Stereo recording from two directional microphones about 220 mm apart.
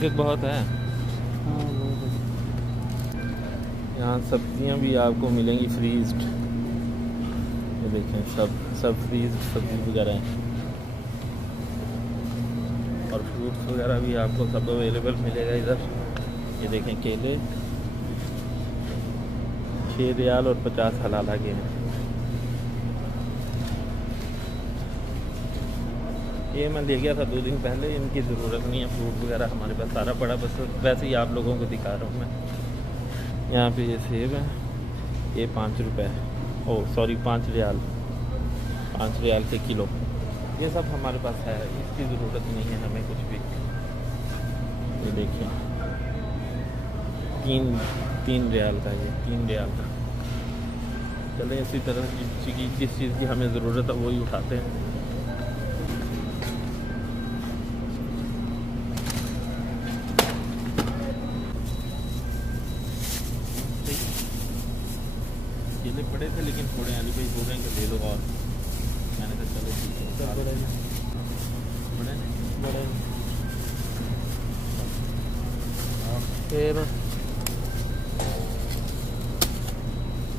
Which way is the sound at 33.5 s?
5° right (ahead or behind).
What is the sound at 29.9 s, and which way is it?
Speech, 5° right (ahead or behind).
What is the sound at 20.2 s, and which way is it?
Speech, 10° right (ahead or behind).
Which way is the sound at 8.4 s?
15° right (ahead or behind).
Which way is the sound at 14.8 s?
5° right (ahead or behind).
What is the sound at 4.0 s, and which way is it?
Speech, 15° right (ahead or behind).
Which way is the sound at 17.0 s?
20° right (ahead or behind).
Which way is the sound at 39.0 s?
25° right (ahead or behind).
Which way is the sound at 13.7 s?
10° left (ahead or behind).